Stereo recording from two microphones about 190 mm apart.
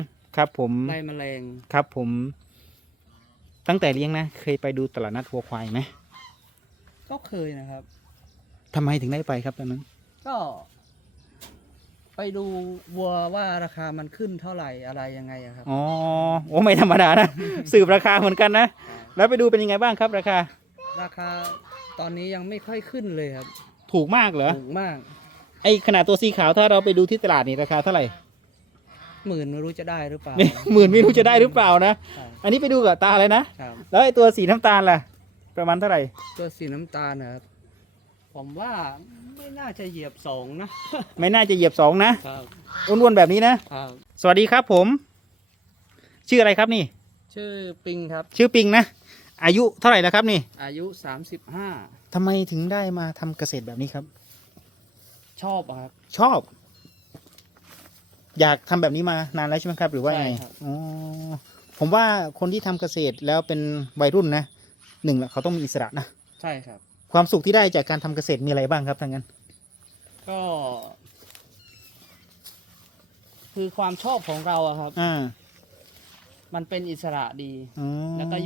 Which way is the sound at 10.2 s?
15° left (ahead or behind).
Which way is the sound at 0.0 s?
15° right (ahead or behind).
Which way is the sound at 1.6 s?
10° right (ahead or behind).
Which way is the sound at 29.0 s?
55° left (ahead or behind).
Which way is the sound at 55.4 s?
45° right (ahead or behind).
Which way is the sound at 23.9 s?
25° right (ahead or behind).